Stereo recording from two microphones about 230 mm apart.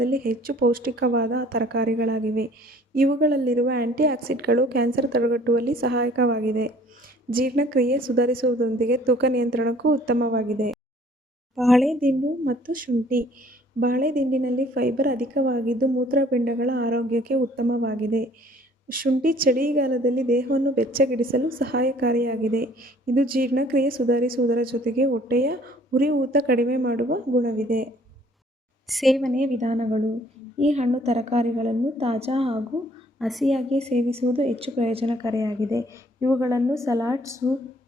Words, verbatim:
ದಲ್ಲಿ ಹೆಚ್ಚು ಪೌಷ್ಟಿಕವಾದ ತರಕಾರಿಗಳಾಗಿವೆ. ಇವುಗಳಲ್ಲಿರುವ ಆ್ಯಂಟಿ ಆಕ್ಸಿಡೆಂಟ್ಗಳು ಕ್ಯಾನ್ಸರ್ ತಡೆಗಟ್ಟುವಲ್ಲಿ ಸಹಾಯಕವಾಗಿದೆ. ಜೀರ್ಣಕ್ರಿಯೆ ಸುಧಾರಿಸುವುದರೊಂದಿಗೆ ತೂಕ ನಿಯಂತ್ರಣಕ್ಕೂ ಉತ್ತಮವಾಗಿದೆ. ಬಾಳೆದಿಂಡು ಮತ್ತು ಶುಂಠಿ. ಬಾಳೆದಿಂಡಿನಲ್ಲಿ ಫೈಬರ್ ಅಧಿಕವಾಗಿದ್ದು ಮೂತ್ರಪಿಂಡಗಳ ಆರೋಗ್ಯಕ್ಕೆ ಉತ್ತಮವಾಗಿದೆ. ಶುಂಠಿ ಚಳಿಗಾಲದಲ್ಲಿ ದೇಹವನ್ನು ಬೆಚ್ಚಗಿಡಿಸಲು ಸಹಾಯಕಾರಿಯಾಗಿದೆ. ಇದು ಜೀರ್ಣಕ್ರಿಯೆ ಸುಧಾರಿಸುವುದರ ಜೊತೆಗೆ ಹೊಟ್ಟೆಯ ಉರಿಯೂತ ಕಡಿಮೆ ಮಾಡುವ ಗುಣವಿದೆ. ಸೇವನೆ ವಿಧಾನಗಳು. ಈ ಹಣ್ಣು ತರಕಾರಿಗಳನ್ನು ತಾಜಾ ಹಾಗೂ ಹಸಿಯಾಗಿ ಸೇವಿಸುವುದು ಹೆಚ್ಚು ಪ್ರಯೋಜನಕಾರಿಯಾಗಿದೆ. ಇವುಗಳನ್ನು ಸಲಾಡ್, ಸೂಪ್,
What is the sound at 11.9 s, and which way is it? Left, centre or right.
A woman's voice, right.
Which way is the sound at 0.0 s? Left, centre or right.
Right.